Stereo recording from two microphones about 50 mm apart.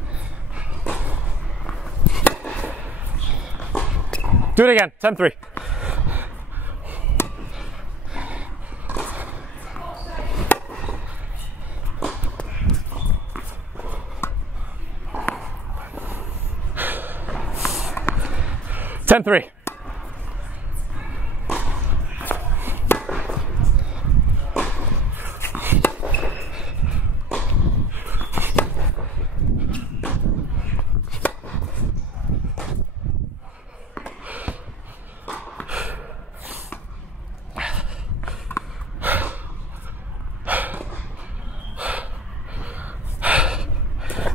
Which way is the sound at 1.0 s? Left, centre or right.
Right.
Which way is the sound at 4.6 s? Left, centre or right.
Right.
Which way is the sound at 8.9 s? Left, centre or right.
Right.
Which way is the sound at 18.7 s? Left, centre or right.
Right.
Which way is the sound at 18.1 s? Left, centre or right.
Centre.